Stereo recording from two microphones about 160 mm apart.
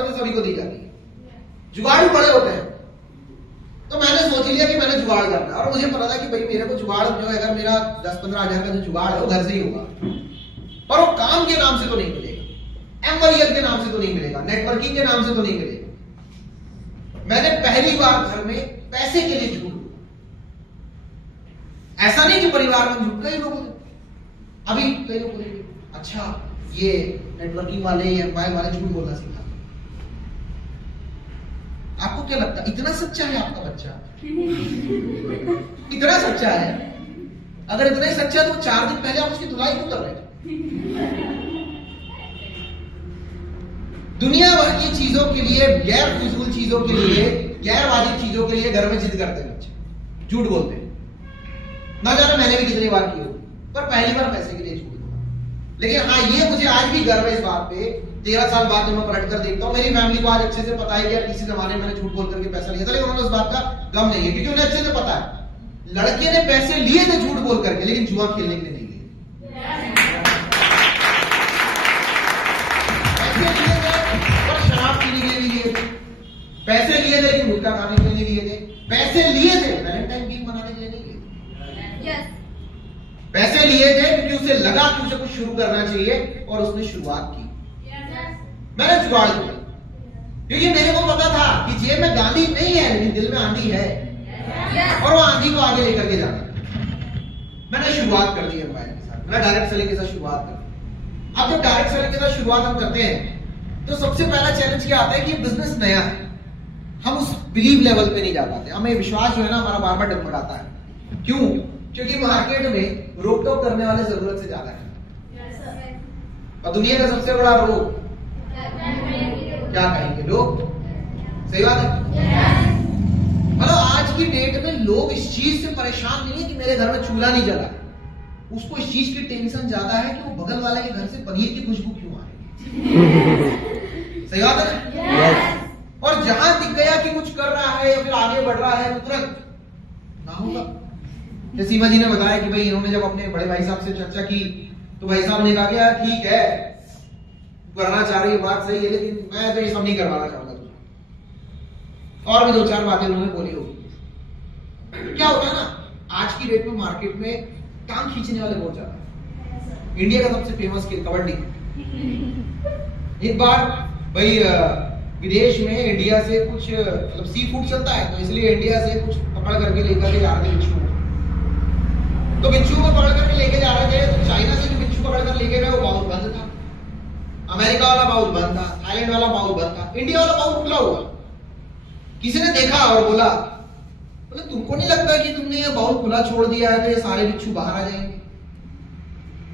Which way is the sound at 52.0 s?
20° right (ahead or behind).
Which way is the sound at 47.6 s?
20° right (ahead or behind).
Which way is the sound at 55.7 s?
20° right (ahead or behind).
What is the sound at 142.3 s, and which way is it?
A man's voice, 10° right (ahead or behind).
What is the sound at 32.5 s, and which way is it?
Speech, 25° right (ahead or behind).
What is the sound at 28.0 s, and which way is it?
Speech, 20° right (ahead or behind).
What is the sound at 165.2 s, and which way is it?
A man's voice, 10° right (ahead or behind).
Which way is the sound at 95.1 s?
15° right (ahead or behind).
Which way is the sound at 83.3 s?
15° right (ahead or behind).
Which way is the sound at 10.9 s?
25° right (ahead or behind).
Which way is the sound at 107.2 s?
40° left (ahead or behind).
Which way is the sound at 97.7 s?
15° right (ahead or behind).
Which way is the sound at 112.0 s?
20° right (ahead or behind).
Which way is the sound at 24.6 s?
20° right (ahead or behind).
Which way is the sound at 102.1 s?
15° right (ahead or behind).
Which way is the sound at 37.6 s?
25° right (ahead or behind).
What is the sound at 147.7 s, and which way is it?
A man's voice, 15° right (ahead or behind).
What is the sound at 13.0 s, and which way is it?
A man's voice, 20° right (ahead or behind).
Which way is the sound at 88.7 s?
15° right (ahead or behind).